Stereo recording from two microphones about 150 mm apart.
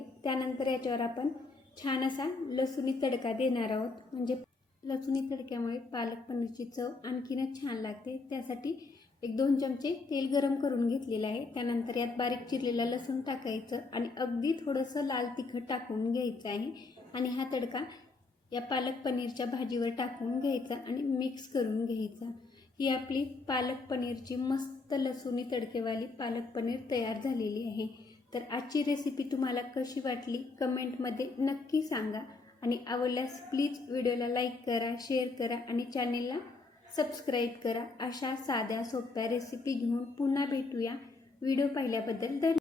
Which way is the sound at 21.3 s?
25° left (ahead or behind).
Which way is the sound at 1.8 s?
30° left (ahead or behind).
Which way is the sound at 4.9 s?
25° left (ahead or behind).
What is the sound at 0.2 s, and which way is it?
A woman's voice, 30° left (ahead or behind).